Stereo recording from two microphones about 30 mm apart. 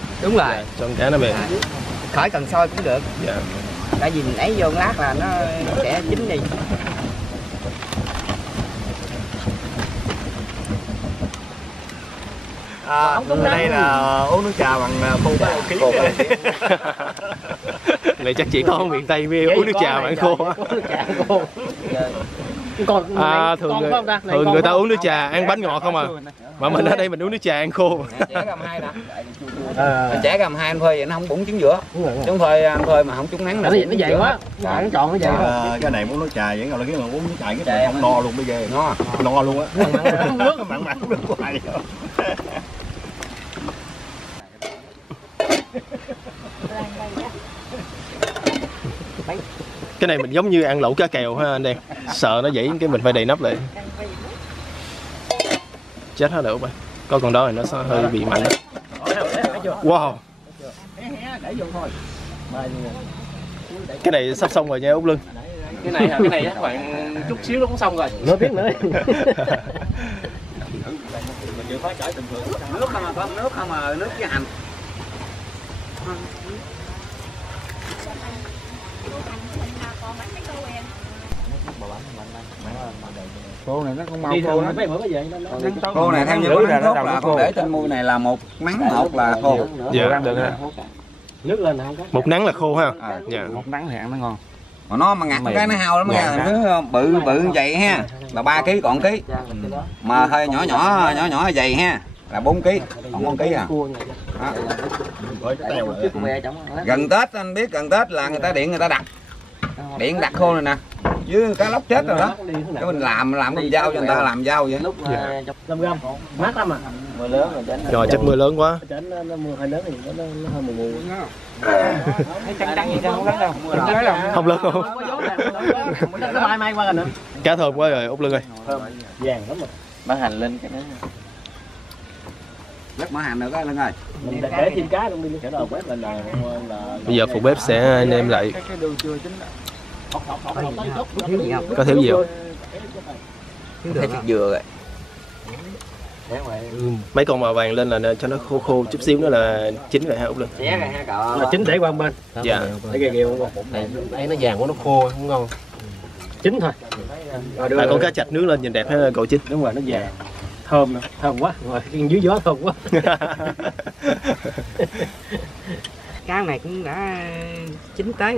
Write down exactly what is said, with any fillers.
Đúng rồi. Dạ, cho chả nó mềm. À, khỏi cần sôi cũng được. Dạ. Tại vì mình ấy vô lát là nó sẽ chín đi. À, ở đây là uống nước trà bằng khô ba lô ký. Này chắc chỉ có miền Tây mới uống nước trà bằng khô. Còn à, thường người, thường người ta uống nước trà ăn bánh ngọt không à, mà mình ở đây mình uống nước trà ăn khô. Trẻ gầm hai nè, trẻ gầm hai anh phơi vậy nó không bụng trứng giữa, trứng phơi anh phơi mà không trúng nắng. Nó dày quá, nó tròn nó dày. Cái này muốn nước trà vậy, là cái mà uống nước trà cái trà không no luôn bây giờ, no, no luôn á, nước mặn mặn nước hoài. Cái này mình giống như ăn lẩu cá kèo ha anh Đen, sợ nó dãy cái mình phải đầy nắp lại. Chết hết được rồi, có còn đó thì nó sẽ hơi bị mạnh. Wow, cái này sắp xong rồi nha Út Lưng. Cái này cái này các bạn chút xíu nó cũng xong rồi. Nó biết nữa. Mình chịu khó chở bình thường. Nước không mà có nước không mà nước với hành. Cô này nó không mau khô nó. Cô này theo như bữa rồi đó là con để trên mui này là một nắng một là khô. Dạ được ha. Nước lên không có. Một nắng là khô ha. À, dạ. Một nắng thì ăn nó ngon. Mà nó mà ngặt cái nó hao lắm nha, cứ bự bự như vậy ha là ba ký còn ký. Mà hơi nhỏ nhỏ nhỏ nhỏ dày ha là bốn ký, còn một ký à. Gần Tết anh biết, gần Tết là người ta điện người ta đặt. Điện đặt khô này nè. Với cá lóc chết rồi đó. Cái mình làm làm cái dao cho người ta làm dao vậy. Dạ. Mát lắm à. Mưa lớn rồi. Trời chắc mưa lớn quá. Mưa hơi lớn thì nó nó hơi mù mù. Trắng trắng gì đâu không lớn đâu. Không lớn không. Nó mai mai qua rồi nữa. Cá thơm quá rồi Út Lưng ơi. Thơm. Vàng lắm rồi. Bán hành lên cái đó. Quét mỡ hành được á Lưng ơi. Mình để thêm cá luôn đi. Cái đầu quét lên là bây giờ phụ bếp sẽ nêm lại. Cái đường chưa chín đó. Thiếu gì không? Có thiếu gì không? Thiếu thịt dừa rồi. Ừ. Mấy con màu vàng lên là cho nó khô khô chút xíu nữa là chín rồi ha Út Lưng. Là chín để qua bên. Dạ. Để ghê ghê không? Đây nó vàng quá nó khô không ngon. Chín thôi. Tại con cá chạch nướng lên nhìn đẹp ha cậu Chín. Đúng rồi nó vàng. Thơm nữa, thơm quá. Rồi dưới gió thơm quá. Cá này cũng đã chín tới.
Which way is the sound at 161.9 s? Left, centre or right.
Right.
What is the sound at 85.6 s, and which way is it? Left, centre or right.
Speech, centre.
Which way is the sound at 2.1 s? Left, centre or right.
Centre.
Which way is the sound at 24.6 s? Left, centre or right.
Centre.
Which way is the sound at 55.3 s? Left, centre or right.
Centre.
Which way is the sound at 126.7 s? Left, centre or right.
Centre.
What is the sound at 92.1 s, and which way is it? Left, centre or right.
Speech, centre.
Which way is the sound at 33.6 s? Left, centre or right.
Right.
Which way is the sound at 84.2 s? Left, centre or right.
Centre.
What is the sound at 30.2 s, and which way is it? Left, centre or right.
Speech, centre.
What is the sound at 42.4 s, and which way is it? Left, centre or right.
Boat, centre.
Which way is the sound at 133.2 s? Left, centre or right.
Centre.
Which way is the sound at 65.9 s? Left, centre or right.
Centre.